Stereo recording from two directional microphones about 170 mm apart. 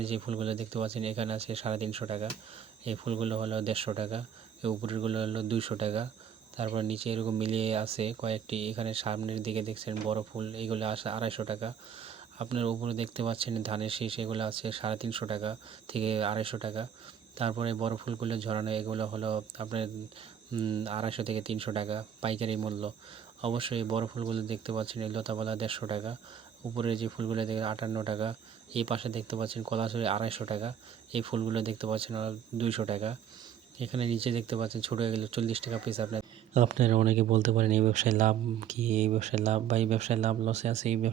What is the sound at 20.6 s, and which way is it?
Speech, 25° right (ahead or behind).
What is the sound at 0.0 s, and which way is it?
Speech, 35° right (ahead or behind).